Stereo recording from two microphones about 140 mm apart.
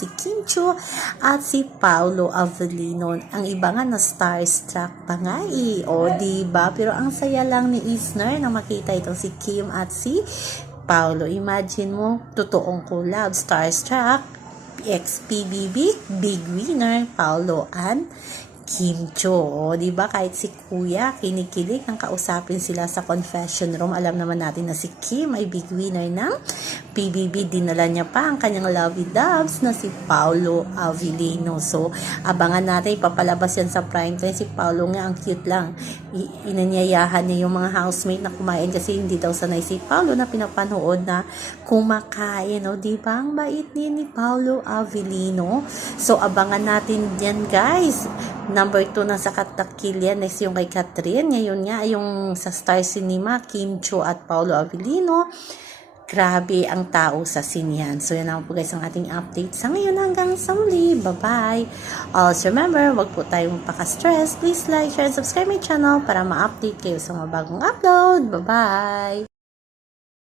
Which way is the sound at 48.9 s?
20° left (ahead or behind).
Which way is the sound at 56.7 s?
20° left (ahead or behind).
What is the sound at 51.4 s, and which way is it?
A woman's voice, 20° left (ahead or behind).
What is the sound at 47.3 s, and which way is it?
A woman's voice, 20° left (ahead or behind).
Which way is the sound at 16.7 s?
20° left (ahead or behind).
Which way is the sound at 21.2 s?
15° left (ahead or behind).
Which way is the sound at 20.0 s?
20° left (ahead or behind).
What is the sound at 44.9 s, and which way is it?
Speech, 20° right (ahead or behind).